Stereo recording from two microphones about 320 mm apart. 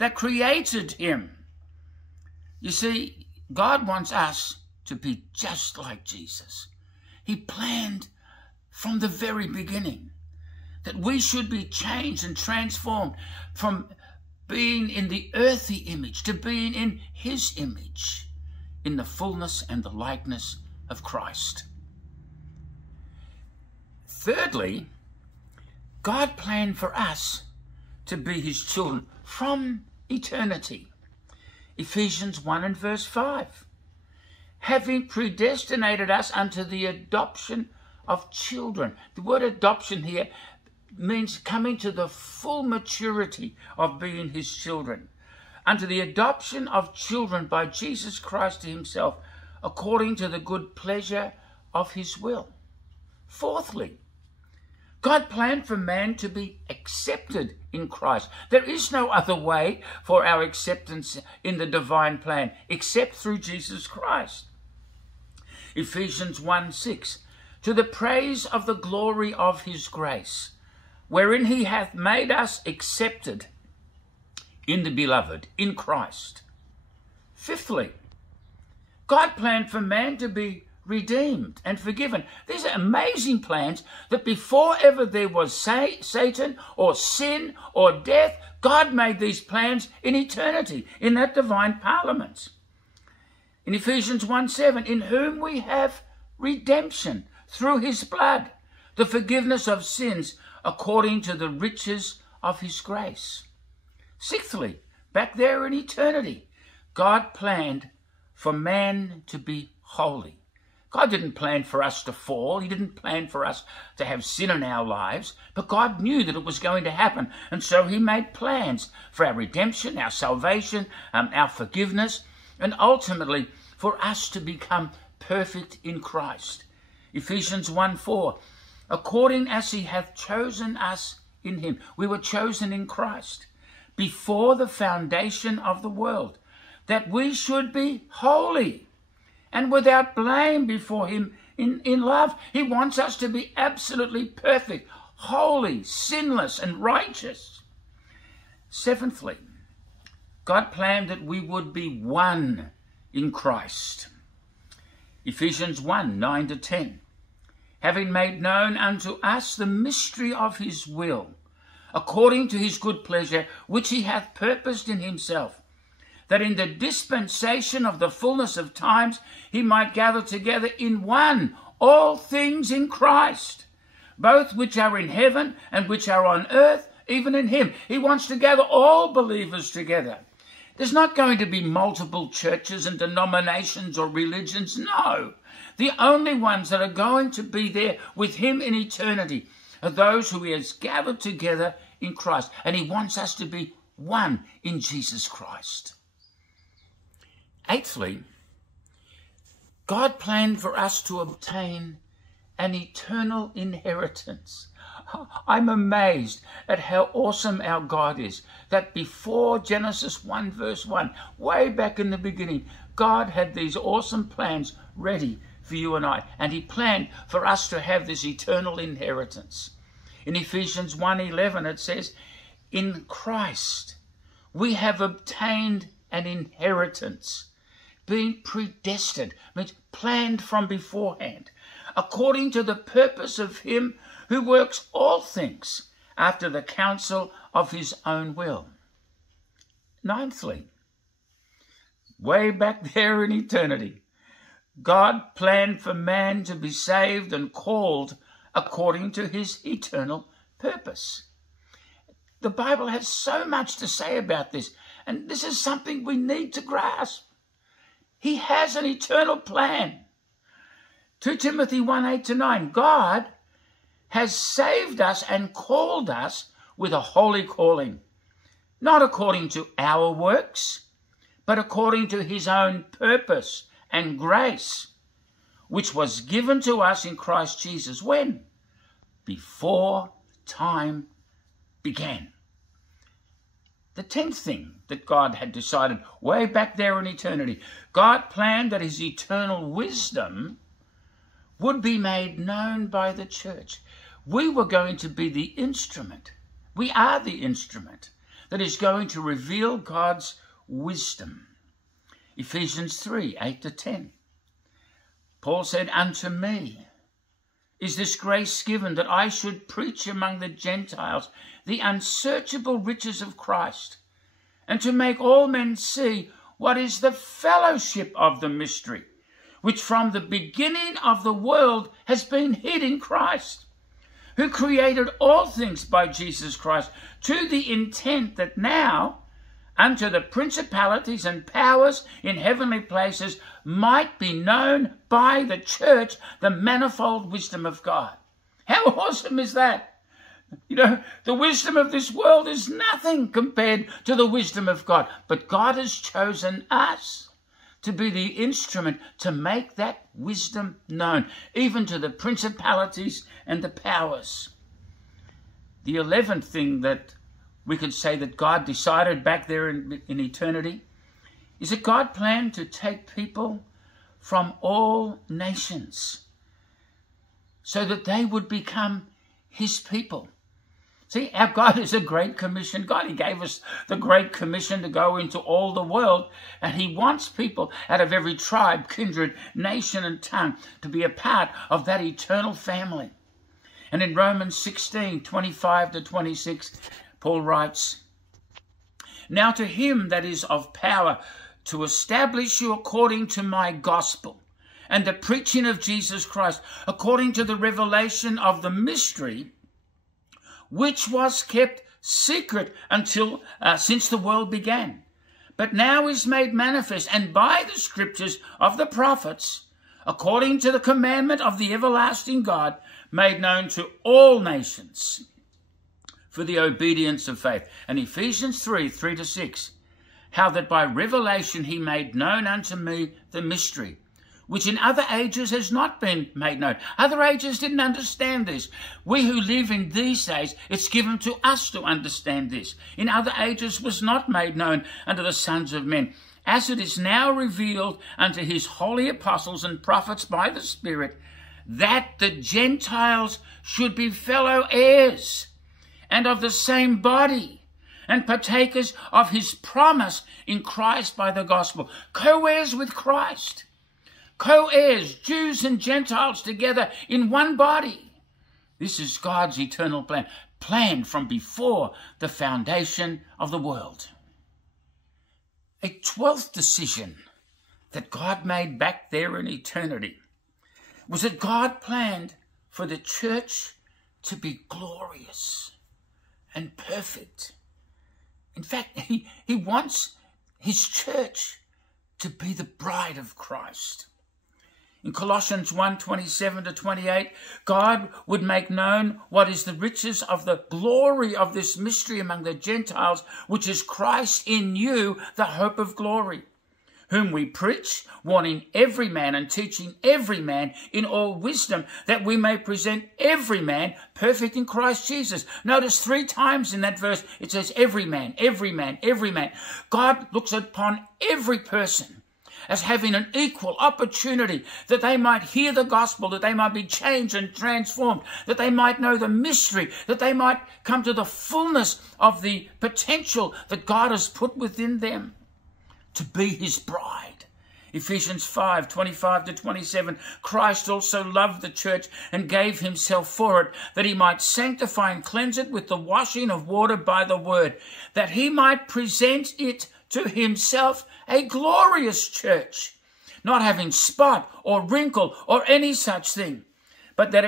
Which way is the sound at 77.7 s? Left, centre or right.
Centre.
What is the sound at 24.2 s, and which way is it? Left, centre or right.
A woman's voice, centre.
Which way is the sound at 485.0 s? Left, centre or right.
Centre.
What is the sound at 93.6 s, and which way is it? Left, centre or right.
Speech, centre.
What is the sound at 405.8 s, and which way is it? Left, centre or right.
Speech, centre.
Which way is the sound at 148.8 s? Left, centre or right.
Centre.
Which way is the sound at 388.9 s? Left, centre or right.
Centre.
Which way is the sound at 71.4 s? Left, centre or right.
Centre.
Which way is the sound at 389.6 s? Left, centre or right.
Centre.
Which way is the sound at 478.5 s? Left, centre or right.
Centre.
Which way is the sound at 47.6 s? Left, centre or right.
Centre.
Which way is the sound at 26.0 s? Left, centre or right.
Centre.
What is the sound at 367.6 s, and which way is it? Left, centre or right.
Speech, centre.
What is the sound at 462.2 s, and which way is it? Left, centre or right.
A man's voice, centre.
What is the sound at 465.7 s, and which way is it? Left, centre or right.
Speech, centre.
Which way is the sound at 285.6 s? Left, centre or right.
Centre.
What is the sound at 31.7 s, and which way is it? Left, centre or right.
A woman's voice, centre.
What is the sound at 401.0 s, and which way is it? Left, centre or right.
A man's voice, centre.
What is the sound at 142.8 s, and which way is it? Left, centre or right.
Speech, centre.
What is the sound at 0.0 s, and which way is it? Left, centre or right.
Speech, centre.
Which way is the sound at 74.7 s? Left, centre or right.
Centre.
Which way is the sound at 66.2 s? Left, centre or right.
Centre.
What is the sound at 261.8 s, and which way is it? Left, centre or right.
A woman's voice, centre.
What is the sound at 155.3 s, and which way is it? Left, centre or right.
Speech, centre.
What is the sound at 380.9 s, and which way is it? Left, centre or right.
A man's voice, centre.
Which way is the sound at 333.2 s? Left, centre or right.
Centre.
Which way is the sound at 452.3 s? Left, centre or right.
Centre.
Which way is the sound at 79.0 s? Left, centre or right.
Centre.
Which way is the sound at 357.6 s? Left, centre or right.
Centre.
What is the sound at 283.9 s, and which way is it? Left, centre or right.
A woman's voice, centre.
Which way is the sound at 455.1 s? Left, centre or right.
Centre.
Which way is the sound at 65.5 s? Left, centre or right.
Centre.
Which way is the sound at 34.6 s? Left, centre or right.
Centre.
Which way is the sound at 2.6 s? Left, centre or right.
Centre.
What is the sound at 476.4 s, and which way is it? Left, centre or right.
Speech, centre.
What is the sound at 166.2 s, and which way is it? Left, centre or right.
A man's voice, centre.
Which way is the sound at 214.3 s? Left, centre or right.
Centre.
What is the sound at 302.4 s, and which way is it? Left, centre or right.
Speech, centre.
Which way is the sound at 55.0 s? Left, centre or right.
Centre.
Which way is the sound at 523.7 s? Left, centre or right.
Centre.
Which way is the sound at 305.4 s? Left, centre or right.
Centre.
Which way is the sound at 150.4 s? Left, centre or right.
Centre.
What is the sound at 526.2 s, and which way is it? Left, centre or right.
Speech, centre.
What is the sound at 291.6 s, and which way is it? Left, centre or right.
Speech, centre.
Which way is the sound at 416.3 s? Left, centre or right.
Centre.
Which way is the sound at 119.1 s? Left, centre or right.
Centre.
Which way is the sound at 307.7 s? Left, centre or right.
Centre.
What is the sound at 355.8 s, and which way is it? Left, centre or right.
Speech, centre.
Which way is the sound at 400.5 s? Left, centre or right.
Centre.